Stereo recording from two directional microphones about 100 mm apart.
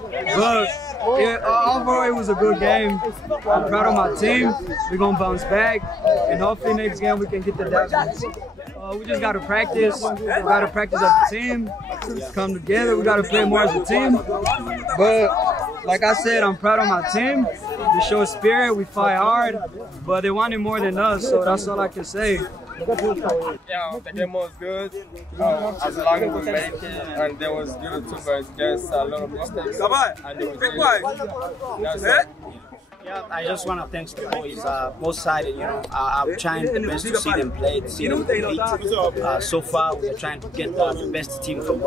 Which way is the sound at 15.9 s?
5° right (ahead or behind).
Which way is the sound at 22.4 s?
30° left (ahead or behind).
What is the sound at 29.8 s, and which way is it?
A man's voice, 30° left (ahead or behind).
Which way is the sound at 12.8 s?
30° left (ahead or behind).